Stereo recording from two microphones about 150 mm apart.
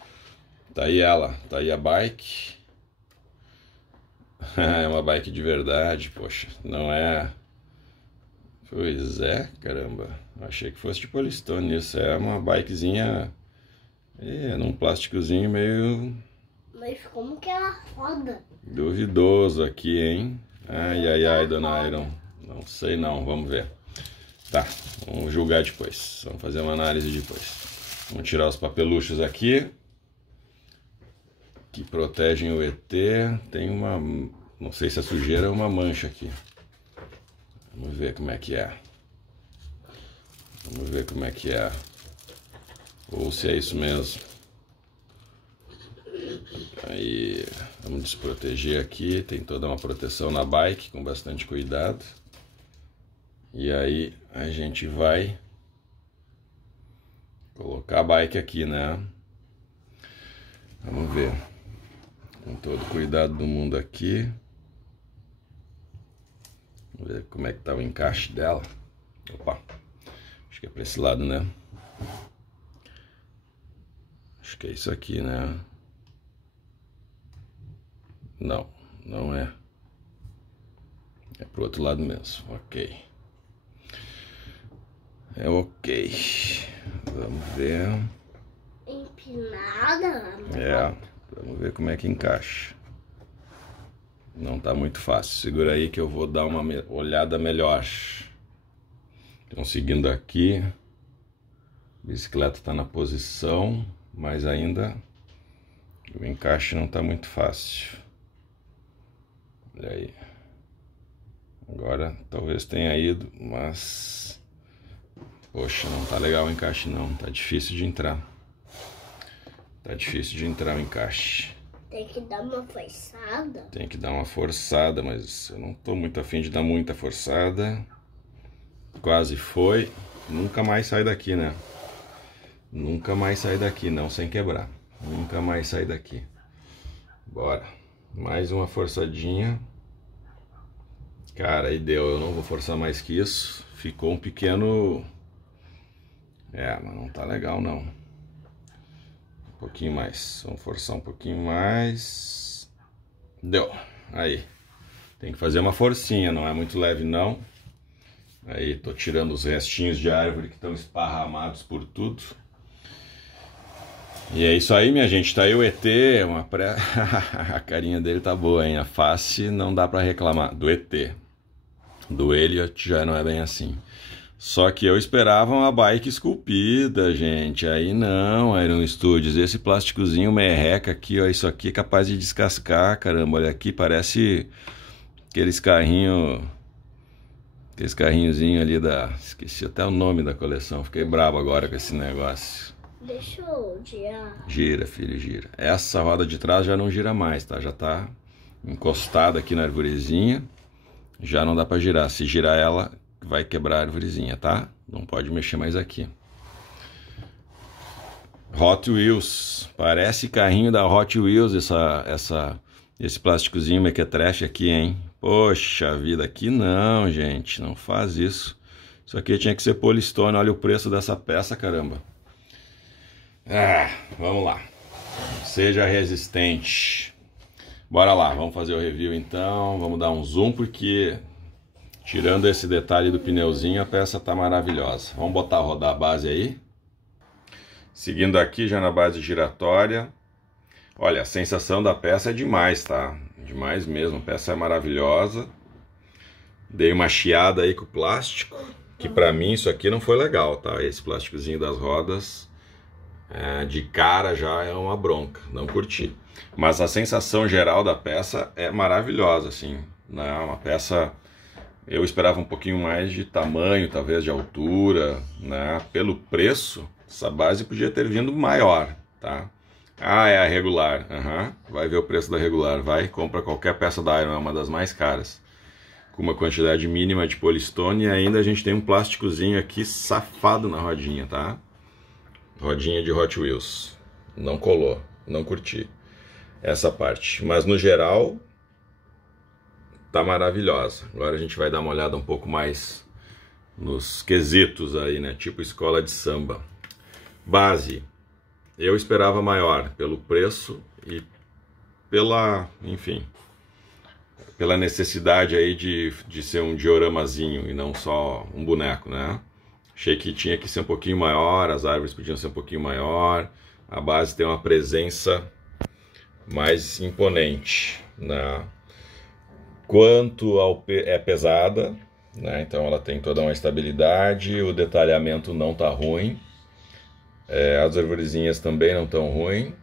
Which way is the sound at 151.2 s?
90° left.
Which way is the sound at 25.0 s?
50° left (ahead or behind).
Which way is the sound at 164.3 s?
45° left (ahead or behind).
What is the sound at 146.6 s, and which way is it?
Speech, 80° left.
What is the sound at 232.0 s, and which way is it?
Speech, 50° left (ahead or behind).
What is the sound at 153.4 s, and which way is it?
Speech, 90° left.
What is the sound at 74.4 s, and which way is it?
Speech, 45° left (ahead or behind).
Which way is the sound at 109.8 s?
60° left (ahead or behind).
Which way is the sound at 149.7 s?
90° left.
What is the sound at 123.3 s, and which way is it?
Speech, 70° left (ahead or behind).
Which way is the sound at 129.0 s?
70° left (ahead or behind).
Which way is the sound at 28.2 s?
50° left (ahead or behind).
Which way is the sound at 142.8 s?
90° left.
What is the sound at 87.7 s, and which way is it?
A child's voice, 90° left.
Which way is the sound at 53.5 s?
50° left (ahead or behind).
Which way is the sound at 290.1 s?
10° right (ahead or behind).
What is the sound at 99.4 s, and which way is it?
Speech, 65° left (ahead or behind).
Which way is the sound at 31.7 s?
45° left (ahead or behind).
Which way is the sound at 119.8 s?
75° left (ahead or behind).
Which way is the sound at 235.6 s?
35° left (ahead or behind).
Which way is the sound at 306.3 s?
5° right (ahead or behind).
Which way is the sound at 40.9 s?
45° left (ahead or behind).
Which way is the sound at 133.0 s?
80° left.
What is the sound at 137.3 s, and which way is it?
Speech, 80° left.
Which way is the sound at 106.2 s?
70° left (ahead or behind).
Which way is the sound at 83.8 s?
50° left (ahead or behind).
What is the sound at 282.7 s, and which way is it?
Speech, centre (ahead or behind).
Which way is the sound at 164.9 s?
55° left (ahead or behind).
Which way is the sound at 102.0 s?
60° left (ahead or behind).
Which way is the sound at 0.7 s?
45° left (ahead or behind).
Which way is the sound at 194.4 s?
80° left.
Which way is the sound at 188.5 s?
55° left (ahead or behind).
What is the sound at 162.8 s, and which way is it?
Snort, 40° left (ahead or behind).